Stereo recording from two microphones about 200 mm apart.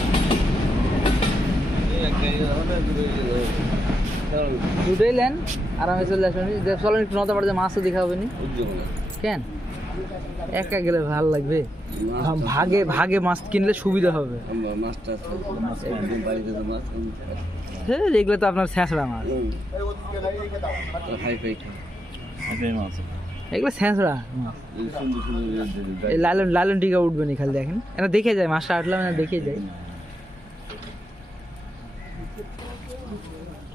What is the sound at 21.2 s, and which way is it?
A man's voice, 65° right (ahead or behind).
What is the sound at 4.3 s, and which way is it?
Speech, 45° right (ahead or behind).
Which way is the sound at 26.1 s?
10° right (ahead or behind).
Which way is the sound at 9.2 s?
Centre (ahead or behind).